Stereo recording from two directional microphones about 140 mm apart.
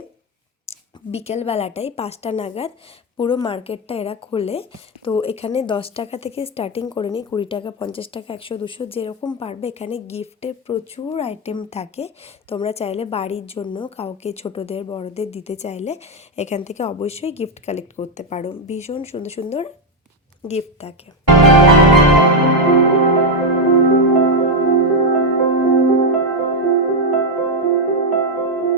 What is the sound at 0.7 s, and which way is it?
Speech, 50° left (ahead or behind).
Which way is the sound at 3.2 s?
35° left (ahead or behind).